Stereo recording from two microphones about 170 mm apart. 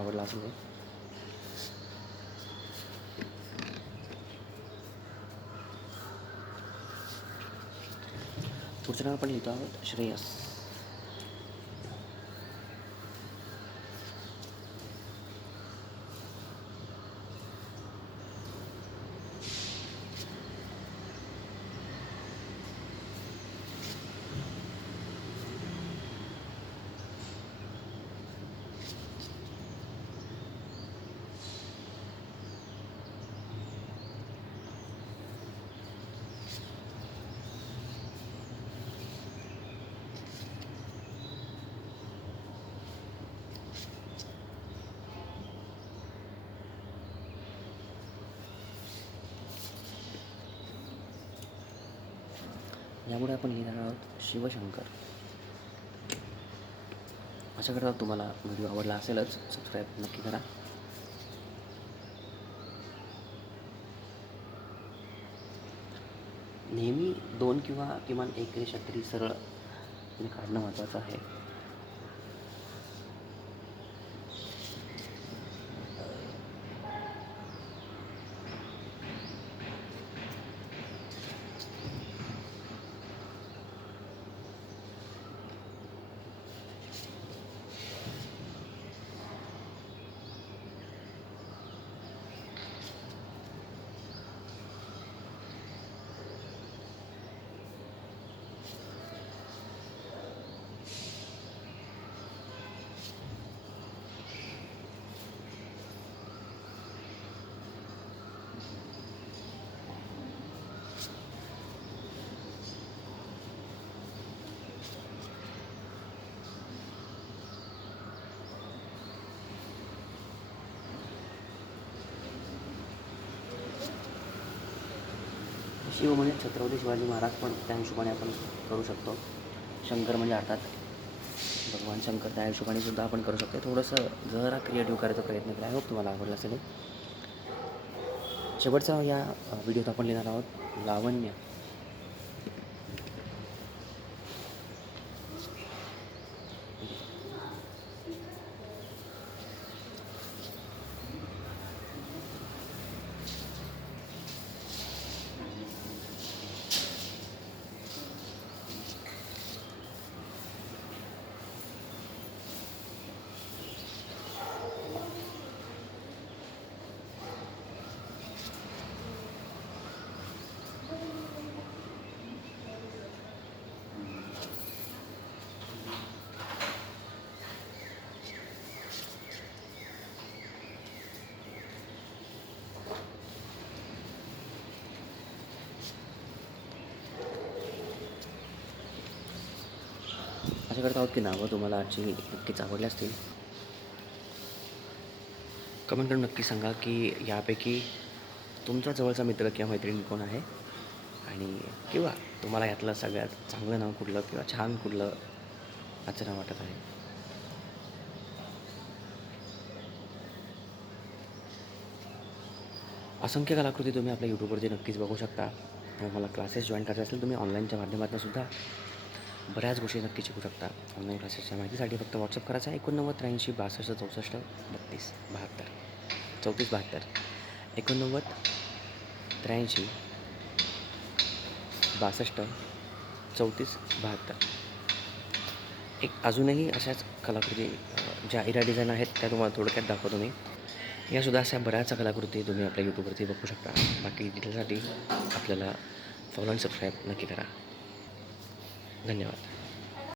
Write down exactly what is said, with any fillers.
một lá xuống đấy. पुढचं आपण लिहितो आहोत श्रेयस. यामुळे आपण लिहिणार आहोत शिवशंकर. आशा करता तुम्हाला व्हिडिओ आवडला असेलच. सबस्क्राईब नक्की करा. नेहमी दोन किंवा किमान एक रेषा तरी सरळ काढणं महत्त्वाचं आहे. शिव म्हणजे छत्रपती शिवाजी महाराज, पण त्या हिशोबाने आपण करू शकतो. शंकर म्हणजे अर्थात भगवान शंकर, त्या हिशोबाने सुद्धा आपण करू शकतो. थोडंसं जरा क्रिएटिव्ह करायचा प्रयत्न केला. आय होप तुम्हाला आवडलं असेल. शेवटचा या व्हिडिओत आपण लिहिणार आहोत लावण्य. आशा करत आहोत की नावं तुम्हाला आजची नक्कीच आवडली असतील. कमेंट करून नक्की सांगा की यापैकी तुमचा जवळचा मित्र किंवा मैत्रीण कोण आहे, आणि किंवा तुम्हाला यातलं सगळ्यात चांगलं नाव कुठलं किंवा छान कुठलं आजचं नाव वाटत आहे. असंख्य कलाकृती तुम्ही आपल्या यूट्यूबवरती नक्कीच बघू शकता. मला क्लासेस जॉईन करायचे असेल तुम्ही ऑनलाईनच्या माध्यमातून सुद्धा बऱ्याच गोष्टी नक्की शिकू शकता. ऑनलाईन क्लासेसच्या माहितीसाठी फक्त व्हॉट्सअप करायचा आहे एकोणनव्वद त्र्याऐंशी बासष्ट चौसष्ट बत्तीस बहात्तर चौतीस बहात्तर एकोणनव्वद त्र्याऐंशी बासष्ट चौतीस बहात्तर. एक अजूनही अशाच कलाकृती ज्या इरा डिझाईन आहेत त्या तुम्हाला थोडक्यात दाखवतो मी. यासुद्धा अशा बऱ्याच कलाकृती तुम्ही आपल्या यूट्यूबवरती बघू शकता. बाकी डिटेलसाठी आपल्याला फॉलो आणि सबस्क्राईब नक्की करा. धन्यवाद.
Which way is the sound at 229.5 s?
Centre (ahead or behind).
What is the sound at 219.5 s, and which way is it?
Speech, 5° left (ahead or behind).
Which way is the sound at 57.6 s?
15° right (ahead or behind).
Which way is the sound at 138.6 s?
15° right (ahead or behind).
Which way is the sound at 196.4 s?
10° left (ahead or behind).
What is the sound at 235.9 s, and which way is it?
Speech, 5° left (ahead or behind).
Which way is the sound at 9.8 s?
Centre (ahead or behind).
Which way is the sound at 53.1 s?
15° right (ahead or behind).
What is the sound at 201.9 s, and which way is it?
Speech, centre (ahead or behind).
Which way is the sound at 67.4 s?
5° left (ahead or behind).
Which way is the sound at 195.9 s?
5° right (ahead or behind).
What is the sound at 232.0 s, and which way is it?
Speech, 10° left (ahead or behind).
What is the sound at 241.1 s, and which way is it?
Speech, 5° left (ahead or behind).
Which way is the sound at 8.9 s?
10° right (ahead or behind).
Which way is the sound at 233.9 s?
70° right (ahead or behind).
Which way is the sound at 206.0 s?
5° left (ahead or behind).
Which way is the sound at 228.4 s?
65° right (ahead or behind).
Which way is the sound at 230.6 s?
65° right (ahead or behind).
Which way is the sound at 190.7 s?
20° right (ahead or behind).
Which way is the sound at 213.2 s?
5° left (ahead or behind).